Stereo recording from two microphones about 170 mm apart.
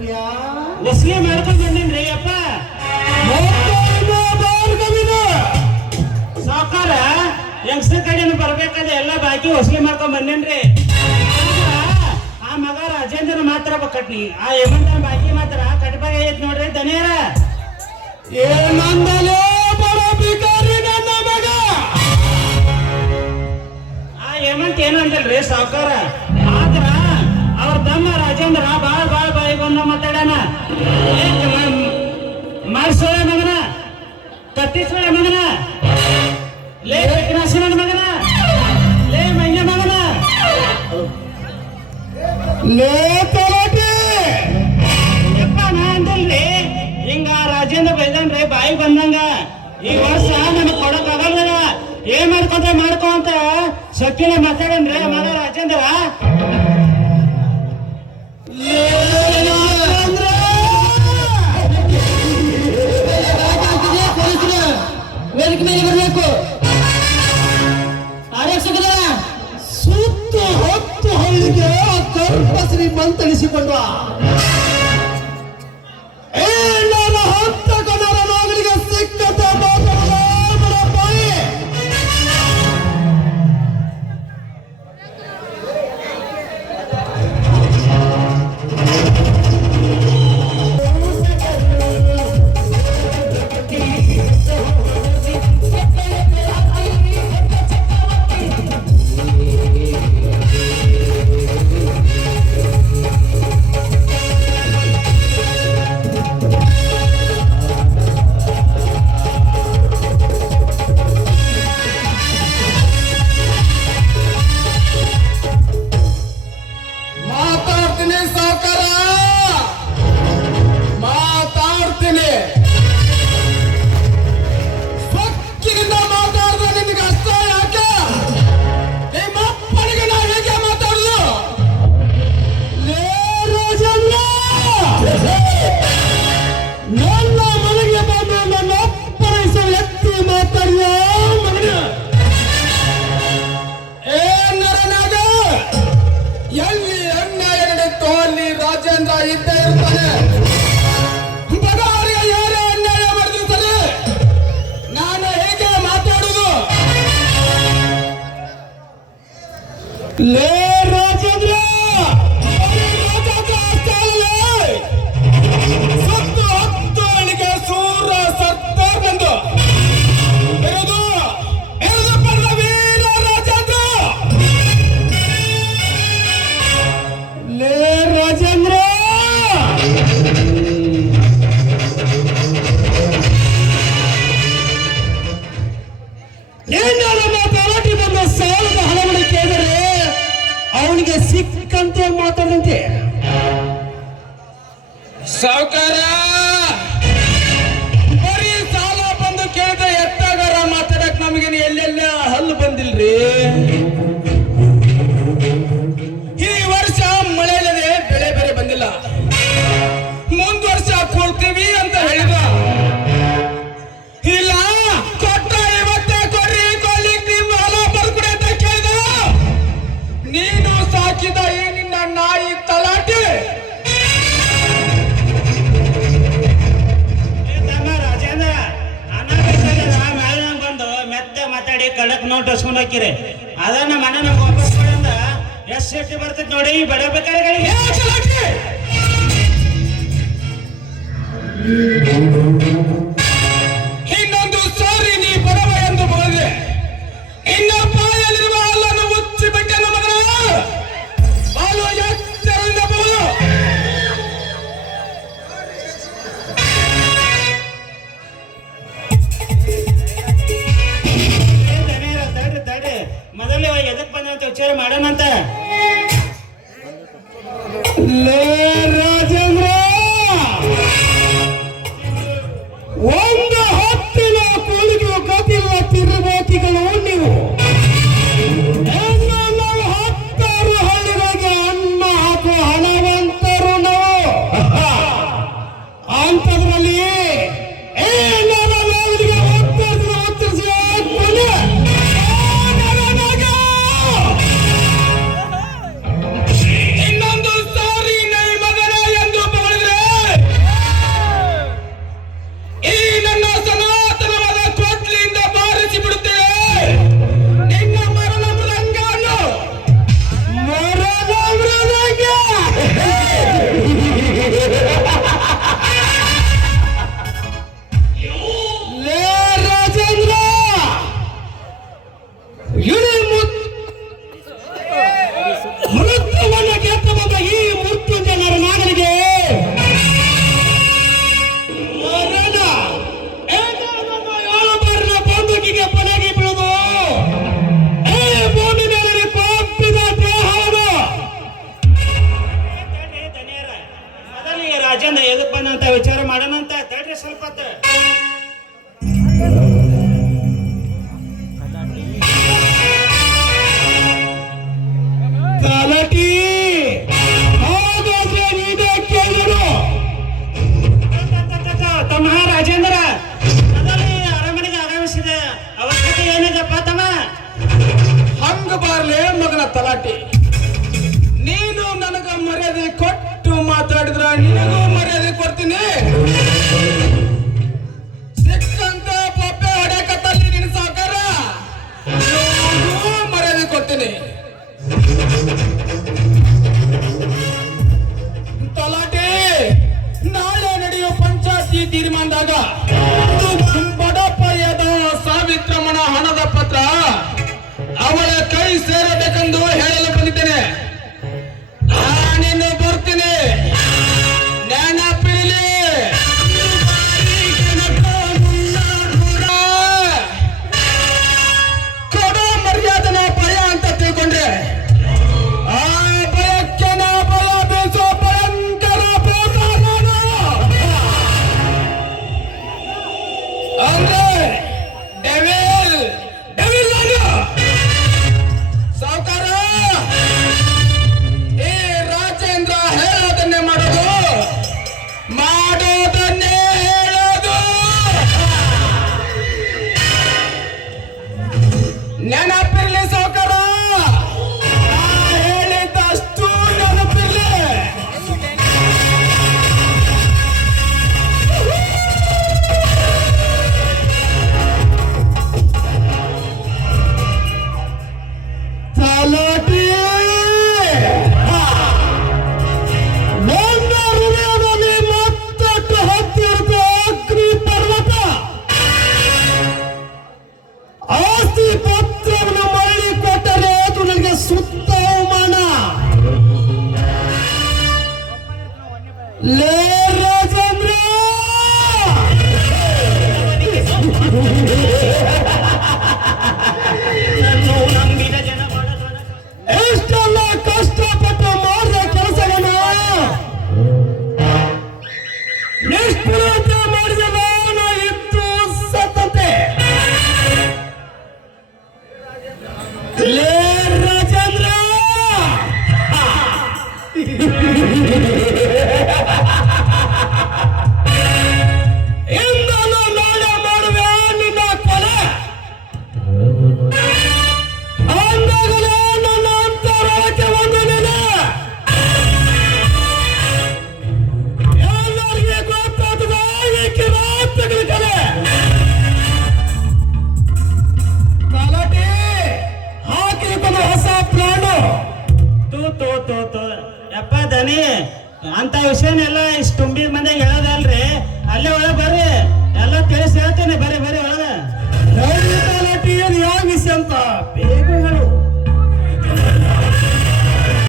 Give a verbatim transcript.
Nestle ಮಾಡ್ಕೊಂಡ್ ಬಂದೇನ್ರಿ ಅಪ್ಪ. ಸಾವುಕಾರ youngster ಕಡೆನು ಬರ್ಬೇಕಾದ ಎಲ್ಲ ಬಾಕಿ ವಸೂಲಿ ಮಾಡ್ಕೊಂಡ್ ಬಂದೇನ್ರಿ. ಆ ಮಗ ರಾಜೇಂದ್ರ ಮಾತ್ರ ಕಟ್ನಿ, ಆ ಯಮಂತನ ಬಾಕಿ ಮಾತ್ರ ಕಟ್ಬಾಗ ಐತ್ ನೋಡ್ರಿ ದನಿಯರ. ಏನಂದಲೇ ಬರೋ ಬಿಕಾರಿ ನನ್ನ ಮಗ. ಆ ಯಮಂತ ಏನು ಅಂದಲ್ರಿ ಸಾವುಕಾರ, ಆದ್ರ ಅವ್ರ ತಮ್ಮ ರಾಜೇಂದ್ರ ಬಾಳ್ ಬಾಳ್ ಬಾಯಿ ಬಂದ ಮಾತಾಡಣ. ಮಾಡಿಸೋಳ ಮಗನ, ಕತ್ತಿಸೋಳ ಮಗನ, ಲೇ ವಿಘ್ನೇಶ್ವರನ ಮಗನ, ಲೇ ಮಂಜ ಮಗನ, ಲೇ ತಲಾಟಿ ಯಪ್ಪ ನಾ ಅಂದಲ್ರಿ. ಹಿಂಗ ರಾಜೇಂದ್ರ ಬೈದನ್ರಿ ಬಾಯಿ ಬಂದಂಗ. ಈ ವರ್ಷ ನನಗೆ ಕೊಡಕ್ ಆಗಲ್ಲ, ಏನ್ ಮಾಡ್ಕೊಂತ ಮಾಡ್ಕೊ ಅಂತ ಸಕ್ಕಿನ ಮಾತಾಡನ್ರಿ ಮಗ ರಾಜೇಂದ್ರ. ವೇದಿಕೆ ಮೇಲೆ ಬರಬೇಕು. ಆರಕ್ಷಕರ ಸುತ್ತು ಹೊತ್ತು ಹಳ್ಳಿಗೆ ಕರ್ಪಶ್ರೀ ಮಂತಳಿಸಿಕೊಂಡ ಹತ್ತ ಕನ್ನಡ ನಾಗರಿಗೆ ಸಿಕ್ಕತ ಬಾಯಿ. ಲೇ ರಾಜೇಂದ್ರ ಸತ್ತು ಹತ್ತು ಅಳಿಗೆ ಸೂರ ಸರ್ದಾರ್ ಬಂದು ಇರೋದು ಇರೋದು ಪಡೆದ ವೀರ ರಾಜೇಂದ್ರ. ಲೇ ರಾಜೇಂದ್ರ ಏನಾರ ತಲಾಟಿ ಬಂದ ಸಾಲದ ಹಣವನ್ನು ಕೇಳಿದರೆ ಅವನಿಗೆ ಸಿಕ್ಕಂತೆ ಮಾತಾಡಂತೆ. ಸಾವುಕಾರ ಬರೀ ಸಾಲ ಬಂದು ಕೇಳಿದ ಎತ್ತಾಗಾರ ಮಾತಾಡಕ್ ನಮಗೇನು ಎಲ್ಲೆಲ್ಲ ಹಲ್ಲು ಬಂದಿಲ್ರಿ. ಈ ವರ್ಷ ಮಳೆ ಇಲ್ಲದೆ ಬೆಳೆ ಬೇರೆ ಬಂದಿಲ್ಲ, ಮುಂದ್ ವರ್ಷ ಕೊಡ್ತೀವಿ ಅಂತ ಹೇಳಿದ. ಇಲ್ಲ ಕೊಟ್ಟ ಇವತ್ತೇ ಕೊಡ್ರಿ, ಕೊಡ್ಲಿಕ್ಕೆ ನಿಮ್ಮ ಹೊಲ ಬರ್ಕೊಡಿ ಅಂತ ಕೇಳಿದ. ನೀನು ಸಾಕಿದ ಈ ನಿನ್ನ ನಾಯಿ ತಲಾಟೆ ರಾಜೇಂದ್ರ ಅನ್ನ ಬಂದು ಮೆತ್ತ ಮಾತಾಡಿ ಕಡಕ್ ನೋಟ್ ಹಸ್ಕೊಂಡ್ ಹಾಕಿರಿ. ಅದನ್ನ ಮನೆ ನಮ್ಗೆ ವಾಪಸ್ ಕೊಡಂದ ಎಷ್ಟು ಸೇಫ್ಟಿ ಬರ್ತೈತಿ ನೋಡಿ ಬಡ ಬೇಕಾರಿಗಳಿಗೆ. ಇನ್ನೊಂದು ಸಾರಿ ನೀ ಬಡವ ಎಂದು ಬೋದೆ ಇನ್ನ ಬಾಯಲ್ಲಿರುವ ಹಾಲನ್ನು ಉಚ್ಚಿ ಬಿಟ್ಟೆ ಮಗನ ಹಾಲು ಎಚ್ಚರದಿಂದ ಬಹುದು. ತಡ್ರಿ ತಡ್ರಿ ಮೊದಲೇ ಎದಕ್ ಬಂದ ಅಂತ ವಿಚಾರ ಮಾಡೋಣಂತ. ರಾಜೇಂದ್ರ ಒಂದು ಹತ್ತಿನ ಕೂಲಿಗೆ ಗತಿರುವ ತಿರುಬೋತಿಗಳು ನೀವು. ನಾವು ಹತ್ತಾರು ಹಳ್ಳಿಗಳಿಗೆ ಅನ್ನ ಹಾಕುವ ಹಣವಂತರು ನಾವು. ಅಂತದ್ರಲ್ಲಿ ಇನ್ನೊಂದು ಸಾರಿ ನನ್ನ ಮಗನ ಎಂದು ಬಗಳಿದ್ರೆ ಈ ನನ್ನ ಸನಾತನವಾದ ಕೋಟ್ಲಿಯಿಂದ ಬಾರಿಸಿ ಬಿಡುತ್ತೇವೆ ನಿನ್ನ ಮರಣ ಮೃದಂಗವನ್ನು ಮರಣ ಮೃದಂಗ ಮೃತ್ಯುವನ್ನು ಗೆದ್ದ ಬಂದ ಈ ಮೃತ್ಯುಂಜಯನ ನಾಗನಿಗೆ ಮರಣ ಏಳು ಬಾರಿನ ಬಂದೂಕಿಗೆ ಬಲೆಗೆ ಬೀಳುವುದು ಈ ಭೂಮಿ ಮೇಲೆ ಕೊಪ್ಪಿದ ದೇಹವನ್ನು ಮೊದಲಿಗೆ ರಾಜೇಂದ್ರ ಎದಕ್ ಬಂದಂತ ವಿಚಾರ ಮಾಡೋಣಂತ ತಡ್ರಿ ಸ್ವಲ್ಪ ತಲಟಿ ಹಾಗಾದ್ರೆ ನೀನೇ ಕೇಳಿರು ತಮ್ಮ ರಾಜೇಂದ್ರ ಅದರಲ್ಲಿ ಅರಮನೆಗೆ ಆಗಮಿಸಿದ ಅವಶ್ಯಕತೆ ಏನಿದೆಪ್ಪ ತಮ್ಮ ಹಂಗ ಬಾರ್ಲೆ ಮಗನ ತಲಾಟಿ ನೀನು ನನಗ ಮರ್ಯಾದೆ ಕೊಟ್ಟು ಮಾತಾಡಿದ್ರ ನಿನಗೂ ಮರ್ಯಾದೆ ಕೊಡ್ತೀನಿ ಸಿಕ್ಕಂತ ಪಪ್ಪೆ ಹೊಡೆಕತ್ತಲ್ಲಿ ನಿನ್ನ ಸಾಕಾರ ಮರ್ಯಾದೆ ಕೊಡ್ತೀನಿ ತಲಾಟೆ ನಾಳೆ ನಡೆಯುವ ಪಂಚಾಯತಿ ತೀರ್ಮಾನದಾಗ ಬಡಪಾಯದ ಸಾವಿತ್ರಮ್ಮನ ಹಣದ ಪತ್ರ ಅವಳ ಕೈ ಸೇರಬೇಕೆಂದು ಹೇಳಲು ಬಂದಿದ್ದೇನೆ ನಾನಿನ್ನು ಬರ್ತೀನಿ ನೆನಪಿರಲಿ ಕೊಡೋ ಮರ್ಯಾದನ ಭಯ ಅಂತ ತಿಳ್ಕೊಂಡ್ರೆ ನೆನಪಿರ್ಲಿ ಸಾವುಕಾರ ಹೇಳಿದಷ್ಟು ನೆನಪಿರ್ಲಿ ತಲಾಟಿ ನನ್ನ ಹೃದಯದಲ್ಲಿ ಮತ್ತಷ್ಟು ಹತ್ತಿರದ ಅಗ್ನಿ ಪರ್ವತ ಆಸ್ತಿ ಪತ್ರವನ್ನು ಮರಳಿ ಕೊಟ್ಟರೆ ಅದು ನನಗೆ ಸುತ್ತ ಅವಮಾನ ಲೇ ರಾಜೇಂದ್ರ ಎಷ್ಟೆಲ್ಲ ಕಷ್ಟಪಟ್ಟು ಮಾಡಿದ ಕೆಲಸವನ್ನ ನಿಷ್ಫಲತೆ ಮಾಡಿದ ನಾನು ಇತ್ತು ಸತ್ತಂತೆ ಲೇ ರಾಜೇಂದ್ರ ಇಂದಲೂ ನಾಳೆ ಮಾಡುವೆ ನಿನ್ನ ಕೊಲೆ ಅಂದಾಗಲೇ ನನ್ನ ಅಂತರಕ್ಕೆ ಒಂದು ನೆಲೆ ಎಲ್ಲರಿಗೆ ಗೊತ್ತಾದ ಈ ಕಿರಾತಕರ ಕಲೆ ತಲಾಟಿ ಹಾಕಿಕೊಂಡು ಹೊಸ ಪ್ಲಾನು ತೂ ತೋ ತೋ ತೋ ಯಪ್ಪ ದನಿ ಅಂತ ವಿಷಯನೆಲ್ಲ ಇಷ್ಟು ತುಂಬಿದ ಮಂದಿ ಹೇಳೋದಲ್ರಿ ಅಲ್ಲೇ ಒಳಗೆ ಬರ್ರಿ ಎಲ್ಲ ತಿಳಿಸಿ ಹೇಳ್ತೀನಿ ಬರ್ರಿ ಬರ್ರಿ ಒಳಗ ತಲಾಟಿ ಯಾವ ವಿಷಯ ಅಂತ ಬೇಗ ಹೇಳು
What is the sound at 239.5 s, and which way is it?
Music, 50° right (ahead or behind).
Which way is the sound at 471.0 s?
50° right (ahead or behind).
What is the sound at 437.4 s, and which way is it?
Music, 50° right (ahead or behind).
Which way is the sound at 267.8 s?
55° right (ahead or behind).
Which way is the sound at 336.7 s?
60° right (ahead or behind).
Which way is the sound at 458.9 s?
55° right (ahead or behind).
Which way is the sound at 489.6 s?
50° right (ahead or behind).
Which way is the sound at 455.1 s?
50° right (ahead or behind).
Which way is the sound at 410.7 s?
50° right (ahead or behind).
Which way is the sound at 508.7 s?
50° right (ahead or behind).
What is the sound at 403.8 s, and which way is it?
Music, 50° right (ahead or behind).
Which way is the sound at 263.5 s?
50° right (ahead or behind).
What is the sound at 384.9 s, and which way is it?
Music, 50° right (ahead or behind).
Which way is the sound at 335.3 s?
60° right (ahead or behind).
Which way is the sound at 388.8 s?
50° right (ahead or behind).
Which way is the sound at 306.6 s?
50° right (ahead or behind).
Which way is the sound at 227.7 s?
50° right (ahead or behind).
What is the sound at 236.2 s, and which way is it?
A man's voice, 50° right (ahead or behind).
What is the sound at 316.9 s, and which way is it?
Music, 50° right (ahead or behind).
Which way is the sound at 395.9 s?
45° right (ahead or behind).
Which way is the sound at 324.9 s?
60° right (ahead or behind).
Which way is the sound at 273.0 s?
55° right (ahead or behind).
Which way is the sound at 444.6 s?
50° right (ahead or behind).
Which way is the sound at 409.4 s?
50° right (ahead or behind).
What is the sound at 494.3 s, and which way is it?
Music, 50° right (ahead or behind).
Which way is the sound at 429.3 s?
50° right (ahead or behind).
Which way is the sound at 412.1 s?
50° right (ahead or behind).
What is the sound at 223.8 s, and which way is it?
Music, 50° right (ahead or behind).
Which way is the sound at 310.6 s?
45° right (ahead or behind).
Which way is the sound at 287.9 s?
55° right (ahead or behind).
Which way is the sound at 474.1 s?
50° right (ahead or behind).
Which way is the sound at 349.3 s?
55° right (ahead or behind).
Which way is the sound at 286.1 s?
55° right (ahead or behind).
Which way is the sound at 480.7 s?
50° right (ahead or behind).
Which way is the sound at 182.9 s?
50° right (ahead or behind).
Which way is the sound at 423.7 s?
50° right (ahead or behind).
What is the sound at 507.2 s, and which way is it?
Music, 50° right (ahead or behind).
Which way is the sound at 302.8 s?
45° right (ahead or behind).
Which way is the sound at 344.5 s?
55° right (ahead or behind).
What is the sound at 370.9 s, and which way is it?
Music, 50° right (ahead or behind).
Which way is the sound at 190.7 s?
45° right (ahead or behind).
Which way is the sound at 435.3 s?
50° right (ahead or behind).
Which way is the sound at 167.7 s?
50° right (ahead or behind).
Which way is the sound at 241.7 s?
50° right (ahead or behind).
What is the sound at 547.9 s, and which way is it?
Music, 50° right (ahead or behind).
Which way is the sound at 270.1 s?
50° right (ahead or behind).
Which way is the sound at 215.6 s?
50° right (ahead or behind).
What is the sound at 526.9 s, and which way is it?
Music, 50° right (ahead or behind).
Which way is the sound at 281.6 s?
55° right (ahead or behind).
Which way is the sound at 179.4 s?
50° right (ahead or behind).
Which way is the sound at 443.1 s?
55° right (ahead or behind).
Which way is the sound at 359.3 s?
55° right (ahead or behind).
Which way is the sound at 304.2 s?
50° right (ahead or behind).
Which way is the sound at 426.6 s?
55° right (ahead or behind).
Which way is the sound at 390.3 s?
50° right (ahead or behind).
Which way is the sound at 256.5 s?
45° right (ahead or behind).